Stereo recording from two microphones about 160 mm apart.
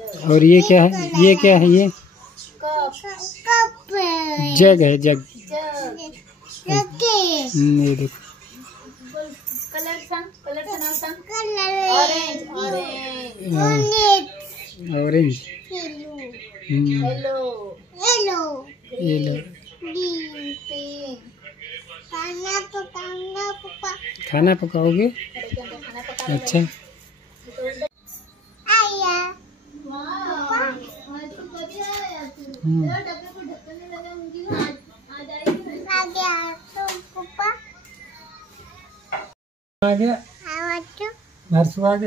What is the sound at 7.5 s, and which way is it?
A child's voice, 40° left (ahead or behind).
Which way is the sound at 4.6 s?
50° left (ahead or behind).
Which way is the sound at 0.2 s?
55° left (ahead or behind).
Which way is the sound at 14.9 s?
65° left (ahead or behind).